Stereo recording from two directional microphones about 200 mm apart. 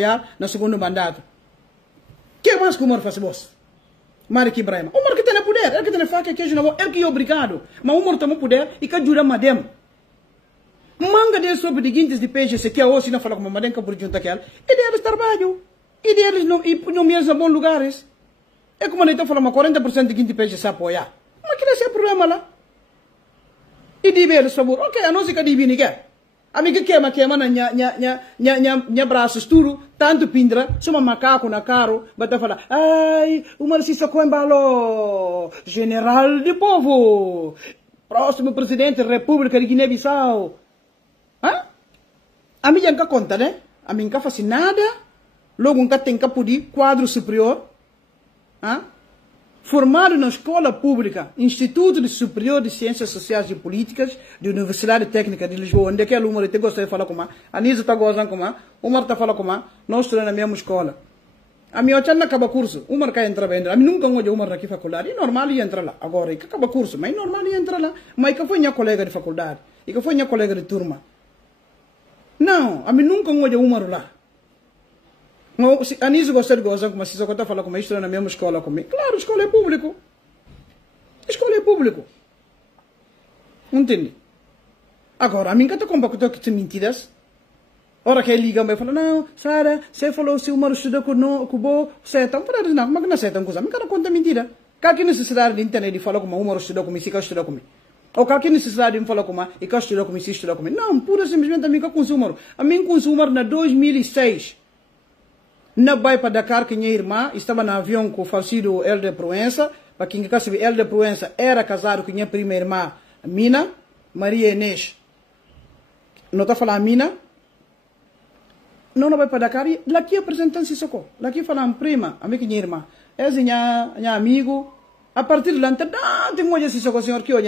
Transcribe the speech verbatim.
na segundo mandato. Que mais que o Umar faz boss? Mari que Ibrahim. O Umar que tem poder, ele que tem faca que não é que é obrigado. Mas o Umar tem poder e que ajuda madem. Manga de sobre de de peixe se que hoje não fala com madem que por junto aquela. E deles trabalho. E deles não e não mesmo bons lugares. É como ele está falando, quarenta por cento de guintes de peixe se apoia. Mas que esse é o problema lá? E de ver sabor. Ok, a não se que de vir que. Amiga que ma que ma na nya nya nya nya nya nya braços tudo tanto pindra suma macaco na caro bata fala ai o Marcisa Coembalo general de povo próximo presidente da República de Guiné-Bissau. Hã? Amiga nunca conta né? Amiga nunca faz nada logo nunca tem que poder quadro superior. Hã? Formado na escola pública, Instituto de Superior de Ciências Sociais e Políticas, da Universidade Técnica de Lisboa, onde aquele Umar, eu gostaria de falar com a Anisa está gozando com a Umar está falando com a nós estamos na mesma escola. A minha tia não acaba curso, Umar quer entrar bem, a mim nunca vou de Umar aqui faculdade, é normal ir entrar lá. Agora, que acaba curso, mas é normal ir entrar lá. Mas que foi minha colega de faculdade, e que foi minha colega de turma. Não, a mim nunca vou de Umar lá. A Anisa gosta de gozar, mas se só está falando com isso na mesma escola comigo. Claro, a escola é público. A escola é público. Entende? Agora, a mim que está com um pouco de mentiras. Ora que ele liga e fala, não, Sara, você falou se o Umar estudou com o Bo, você está para não, mas não aceita uma coisa. A mim que não conta mentira. Qual que necessidade de internet de falar com o Umar estudou comigo, se que estudou comigo? Ou qual que necessidade de falar com o e que estudou comigo, se estudou comigo? Não, pura simplesmente a mim que consumo. A mim consumo na dois mil e seis. Na vai para Dakar, que minha irmã estava no avião com o falecido Helder Proença. Para quem quer saber, Helder Proença era casado com minha prima irmã, Mina, Maria Inês. Não está falando Mina? Não, não vai para Dakar. E lá aqui apresentam-se socorro. Lá aqui falam prima, a minha irmã. É minha amigo. A partir de lá, não tem muito esse socorro, senhor, que olha.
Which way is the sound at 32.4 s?
10° left (ahead or behind).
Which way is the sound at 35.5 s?
10° left (ahead or behind).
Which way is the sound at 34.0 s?
10° right (ahead or behind).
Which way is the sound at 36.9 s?
10° left (ahead or behind).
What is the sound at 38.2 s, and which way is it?
A man's voice, 10° left (ahead or behind).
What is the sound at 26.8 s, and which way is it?
A woman's voice, centre (ahead or behind).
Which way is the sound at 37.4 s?
10° right (ahead or behind).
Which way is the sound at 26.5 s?
20° right (ahead or behind).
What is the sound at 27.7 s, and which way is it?
Speech, 20° left (ahead or behind).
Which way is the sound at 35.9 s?
10° right (ahead or behind).